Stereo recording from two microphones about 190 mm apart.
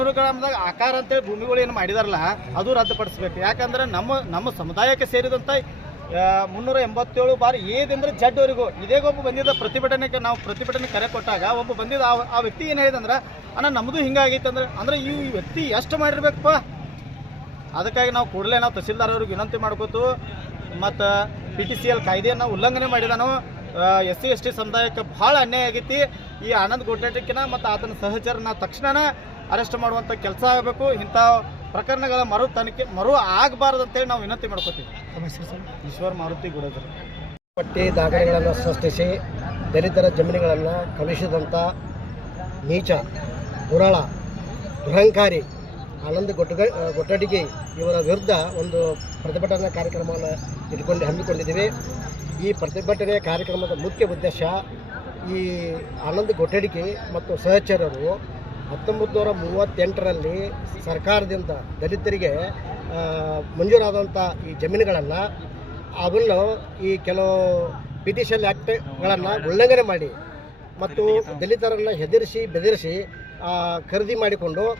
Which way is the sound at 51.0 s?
Centre (ahead or behind).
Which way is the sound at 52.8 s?
5° right (ahead or behind).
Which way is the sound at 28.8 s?
25° right (ahead or behind).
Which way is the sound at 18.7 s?
25° right (ahead or behind).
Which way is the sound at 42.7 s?
10° right (ahead or behind).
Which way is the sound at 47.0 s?
5° right (ahead or behind).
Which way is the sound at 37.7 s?
10° right (ahead or behind).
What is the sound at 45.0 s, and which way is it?
Speech, 10° right (ahead or behind).